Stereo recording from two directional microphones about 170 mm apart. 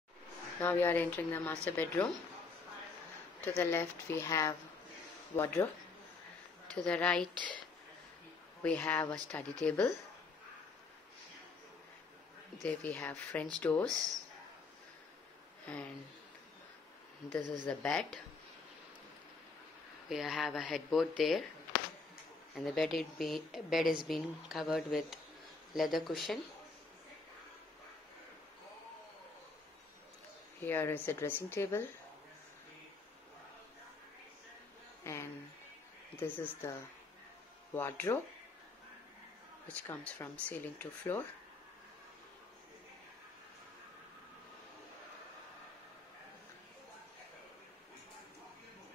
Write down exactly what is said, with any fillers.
Now we are entering the master bedroom. To the left we have wardrobe. To the right we have a study table. There we have French doors, and this is the bed. We have a headboard there, and the bed, it be, bed is being covered with leather cushion. Here is the dressing table, and this is the wardrobe, which comes from ceiling to floor.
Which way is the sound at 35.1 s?
15° left (ahead or behind).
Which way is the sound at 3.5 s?
15° left (ahead or behind).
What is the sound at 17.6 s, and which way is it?
Speech, 10° left (ahead or behind).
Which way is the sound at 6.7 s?
5° left (ahead or behind).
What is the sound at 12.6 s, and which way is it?
Speech, 10° left (ahead or behind).